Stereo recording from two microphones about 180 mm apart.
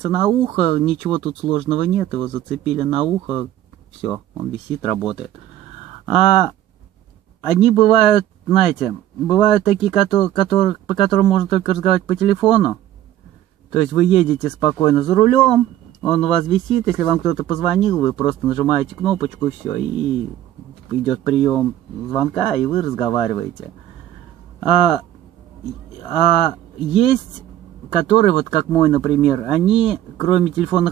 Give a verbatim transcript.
На ухо, ничего тут сложного нет, его зацепили на ухо, все, он висит, работает. А одни бывают, знаете, бывают такие, которые, которые, по которым можно только разговаривать по телефону. То есть вы едете спокойно за рулем, он у вас висит, если вам кто-то позвонил, вы просто нажимаете кнопочку и все, и идет прием звонка, и вы разговариваете. А, а есть... которые, вот как мой, например, они, кроме телефонных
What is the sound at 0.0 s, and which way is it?
Speech, 30° right (ahead or behind).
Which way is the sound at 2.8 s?
30° right (ahead or behind).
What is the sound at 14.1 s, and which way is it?
Speech, 30° left (ahead or behind).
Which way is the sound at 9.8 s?
30° left (ahead or behind).